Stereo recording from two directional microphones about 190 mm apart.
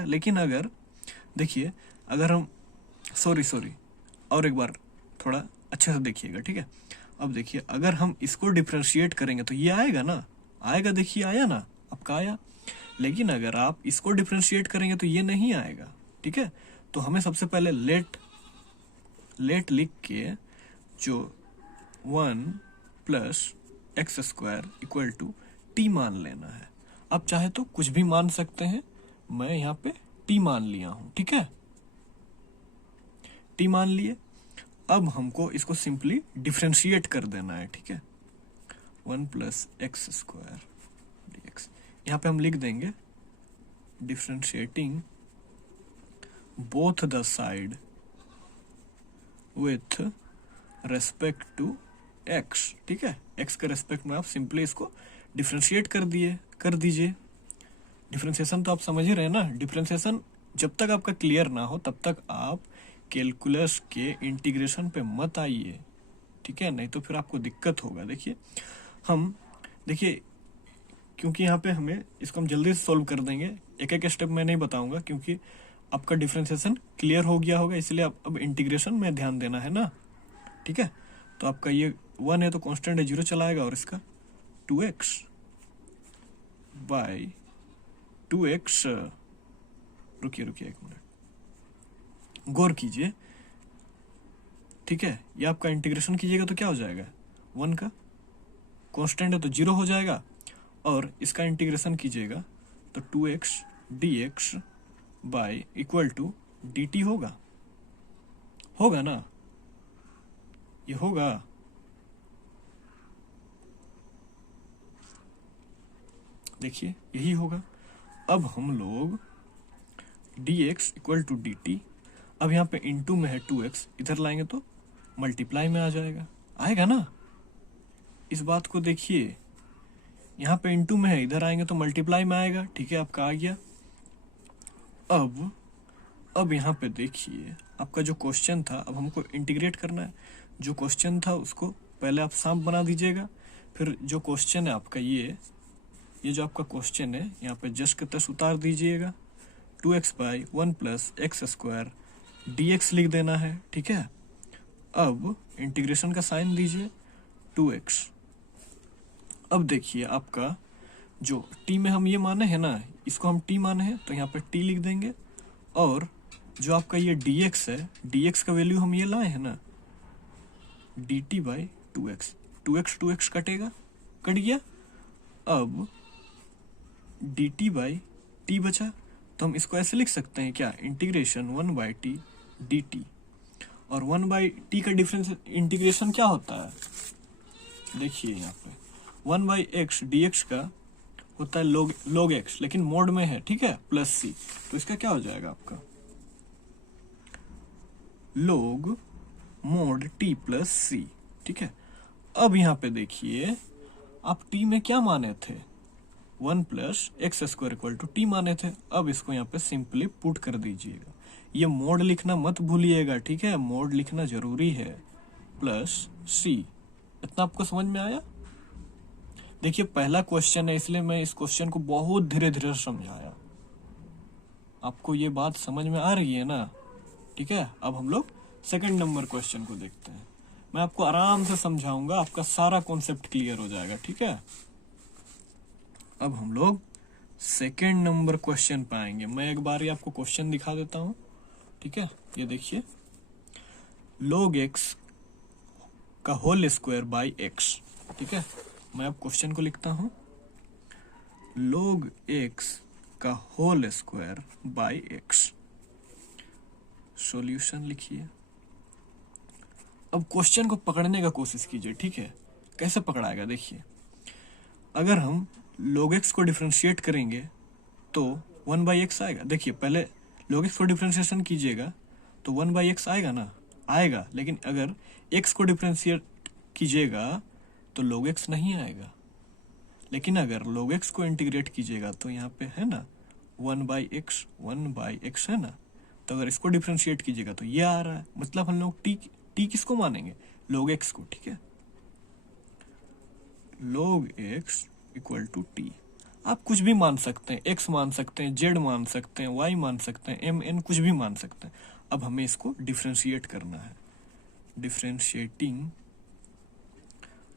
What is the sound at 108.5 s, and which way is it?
Speech, 45° right (ahead or behind).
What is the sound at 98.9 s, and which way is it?
Speech, 45° right (ahead or behind).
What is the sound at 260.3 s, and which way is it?
Speech, 40° right (ahead or behind).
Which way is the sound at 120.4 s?
45° right (ahead or behind).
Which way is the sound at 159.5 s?
40° right (ahead or behind).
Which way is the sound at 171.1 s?
40° right (ahead or behind).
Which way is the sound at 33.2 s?
40° right (ahead or behind).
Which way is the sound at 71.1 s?
45° right (ahead or behind).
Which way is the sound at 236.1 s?
50° right (ahead or behind).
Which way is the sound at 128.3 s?
45° right (ahead or behind).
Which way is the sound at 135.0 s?
45° right (ahead or behind).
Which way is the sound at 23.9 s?
50° right (ahead or behind).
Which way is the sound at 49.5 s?
45° right (ahead or behind).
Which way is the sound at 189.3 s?
35° right (ahead or behind).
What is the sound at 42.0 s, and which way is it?
Speech, 50° right (ahead or behind).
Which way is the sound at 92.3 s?
40° right (ahead or behind).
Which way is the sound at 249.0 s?
35° right (ahead or behind).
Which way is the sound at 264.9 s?
40° right (ahead or behind).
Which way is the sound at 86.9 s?
45° right (ahead or behind).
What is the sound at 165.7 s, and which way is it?
Speech, 45° right (ahead or behind).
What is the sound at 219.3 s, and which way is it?
Speech, 30° right (ahead or behind).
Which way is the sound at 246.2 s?
40° right (ahead or behind).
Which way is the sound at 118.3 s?
45° right (ahead or behind).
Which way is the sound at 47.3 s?
45° right (ahead or behind).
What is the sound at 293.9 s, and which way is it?
Speech, 45° right (ahead or behind).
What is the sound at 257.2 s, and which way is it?
Speech, 50° right (ahead or behind).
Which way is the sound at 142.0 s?
45° right (ahead or behind).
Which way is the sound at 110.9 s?
45° right (ahead or behind).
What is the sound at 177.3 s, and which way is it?
Speech, 45° right (ahead or behind).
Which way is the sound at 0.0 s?
50° right (ahead or behind).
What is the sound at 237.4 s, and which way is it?
Speech, 55° right (ahead or behind).